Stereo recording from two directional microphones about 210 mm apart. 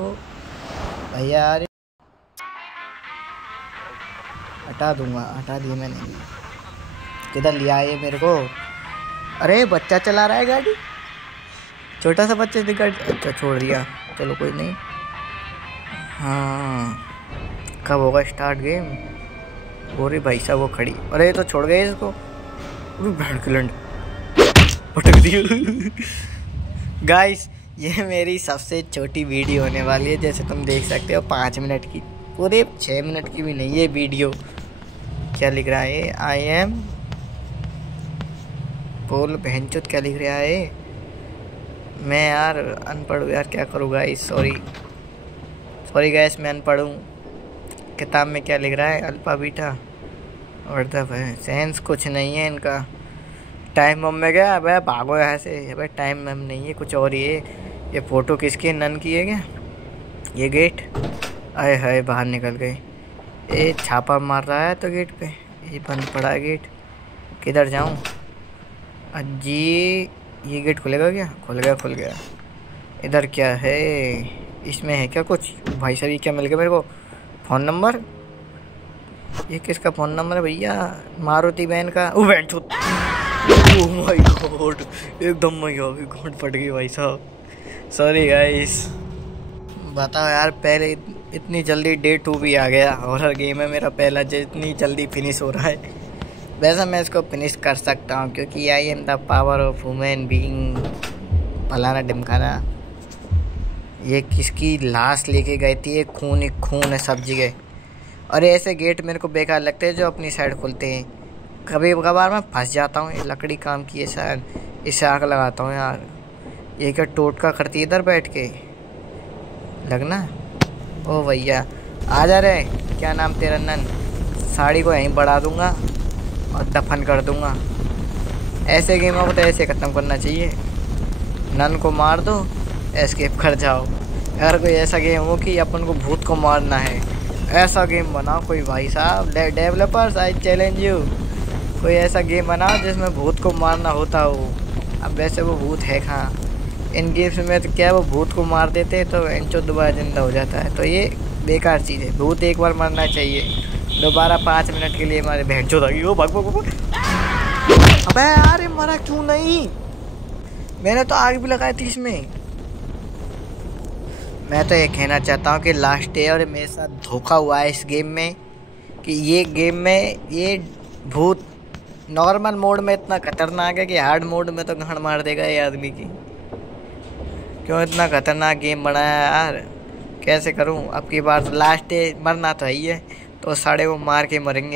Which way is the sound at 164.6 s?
10° right (ahead or behind).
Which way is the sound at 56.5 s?
5° right (ahead or behind).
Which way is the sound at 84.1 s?
Centre (ahead or behind).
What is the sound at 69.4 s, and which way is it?
Speech, 10° right (ahead or behind).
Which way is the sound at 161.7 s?
10° right (ahead or behind).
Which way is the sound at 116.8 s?
10° right (ahead or behind).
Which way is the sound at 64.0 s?
10° left (ahead or behind).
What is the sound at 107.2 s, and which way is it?
Speech, 15° right (ahead or behind).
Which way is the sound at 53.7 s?
5° right (ahead or behind).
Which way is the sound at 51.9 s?
5° right (ahead or behind).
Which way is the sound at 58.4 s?
5° right (ahead or behind).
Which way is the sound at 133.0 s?
10° right (ahead or behind).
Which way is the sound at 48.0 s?
5° right (ahead or behind).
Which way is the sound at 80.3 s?
5° right (ahead or behind).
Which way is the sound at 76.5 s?
10° left (ahead or behind).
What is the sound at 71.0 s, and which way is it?
Speech, 10° left (ahead or behind).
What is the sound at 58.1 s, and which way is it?
Speech, 10° left (ahead or behind).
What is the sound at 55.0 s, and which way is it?
Speech, 5° left (ahead or behind).